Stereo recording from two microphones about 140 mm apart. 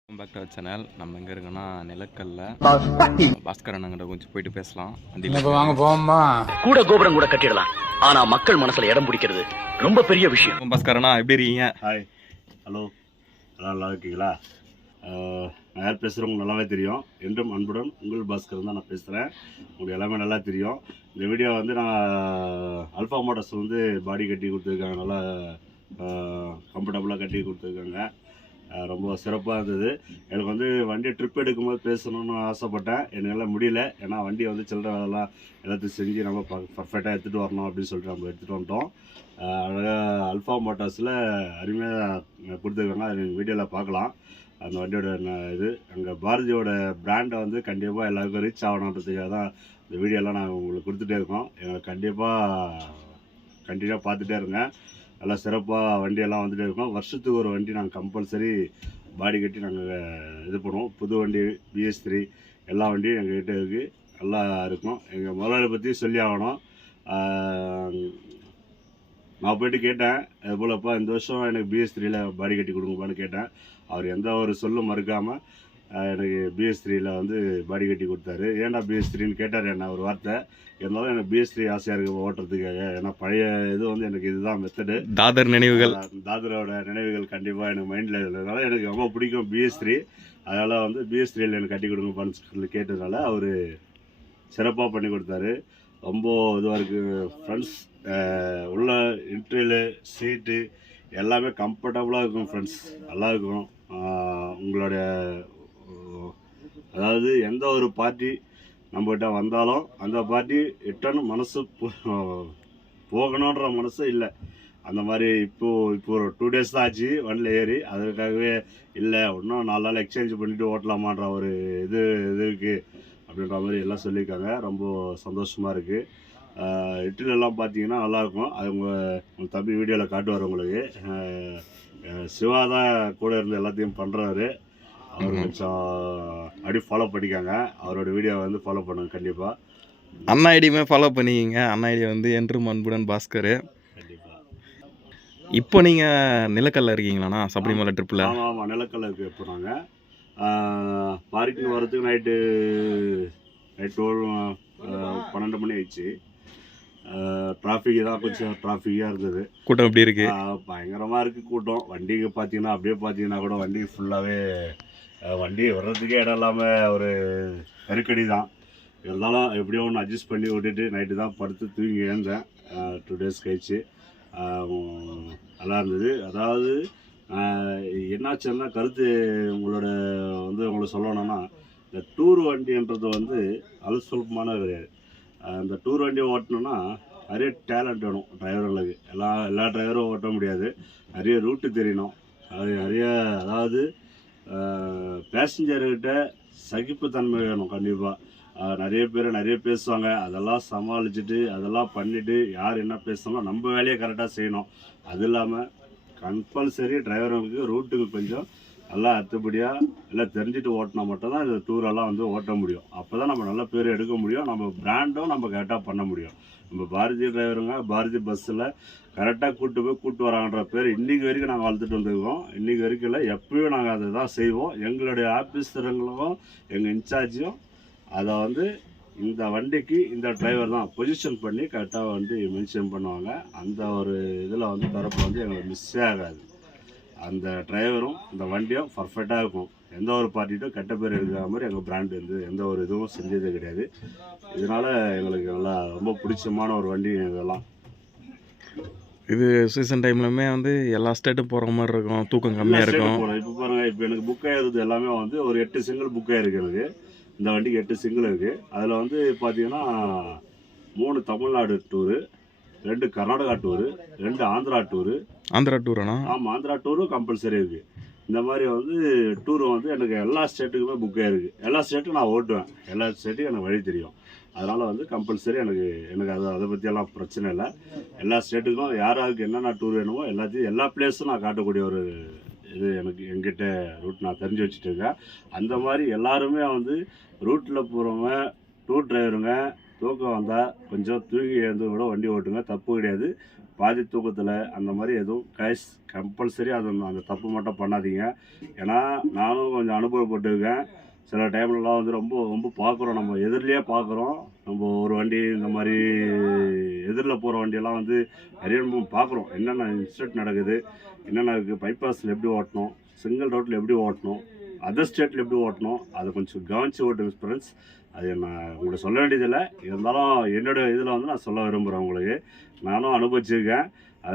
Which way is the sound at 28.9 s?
10° right (ahead or behind).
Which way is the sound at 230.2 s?
15° right (ahead or behind).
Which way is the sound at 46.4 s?
10° right (ahead or behind).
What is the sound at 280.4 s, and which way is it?
Speech, centre (ahead or behind).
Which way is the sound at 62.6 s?
10° right (ahead or behind).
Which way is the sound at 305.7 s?
5° left (ahead or behind).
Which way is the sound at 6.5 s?
10° right (ahead or behind).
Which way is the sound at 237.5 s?
10° right (ahead or behind).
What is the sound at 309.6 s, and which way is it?
Speech, centre (ahead or behind).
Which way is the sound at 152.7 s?
10° right (ahead or behind).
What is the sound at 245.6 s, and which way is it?
Speech, 20° right (ahead or behind).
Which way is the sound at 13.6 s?
15° right (ahead or behind).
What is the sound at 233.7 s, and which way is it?
Speech, 20° right (ahead or behind).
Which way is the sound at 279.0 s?
15° right (ahead or behind).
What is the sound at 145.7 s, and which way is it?
Speech, 20° right (ahead or behind).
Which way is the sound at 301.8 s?
10° right (ahead or behind).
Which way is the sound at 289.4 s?
Centre (ahead or behind).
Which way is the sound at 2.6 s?
25° left (ahead or behind).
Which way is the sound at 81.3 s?
15° right (ahead or behind).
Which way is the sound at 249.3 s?
Centre (ahead or behind).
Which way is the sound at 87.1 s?
10° right (ahead or behind).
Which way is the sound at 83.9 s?
10° right (ahead or behind).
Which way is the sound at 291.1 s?
10° right (ahead or behind).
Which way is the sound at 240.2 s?
10° right (ahead or behind).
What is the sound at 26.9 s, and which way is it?
Speech, 5° right (ahead or behind).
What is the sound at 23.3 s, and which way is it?
Speech, 10° right (ahead or behind).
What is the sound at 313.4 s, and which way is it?
Speech, 10° right (ahead or behind).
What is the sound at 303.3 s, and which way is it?
Speech, 10° right (ahead or behind).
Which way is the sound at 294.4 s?
5° right (ahead or behind).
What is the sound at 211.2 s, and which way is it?
Speech, 15° right (ahead or behind).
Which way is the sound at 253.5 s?
20° right (ahead or behind).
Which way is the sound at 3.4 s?
Centre (ahead or behind).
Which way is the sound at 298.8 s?
10° right (ahead or behind).